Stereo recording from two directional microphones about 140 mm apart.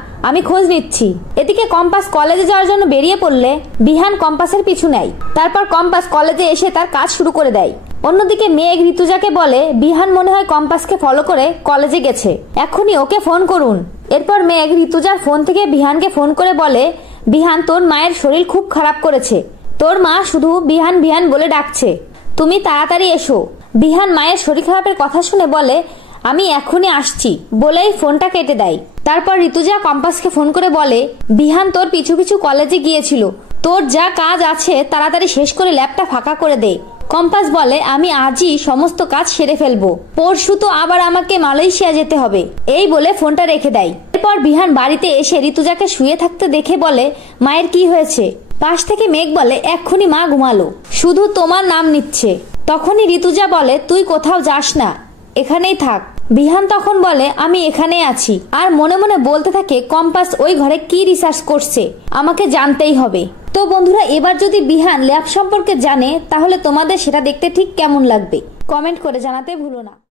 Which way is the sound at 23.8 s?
40° left (ahead or behind).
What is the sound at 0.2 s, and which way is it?
A woman's voice, 40° left (ahead or behind).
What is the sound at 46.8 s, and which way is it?
A woman's voice, 45° left (ahead or behind).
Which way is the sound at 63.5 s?
60° left (ahead or behind).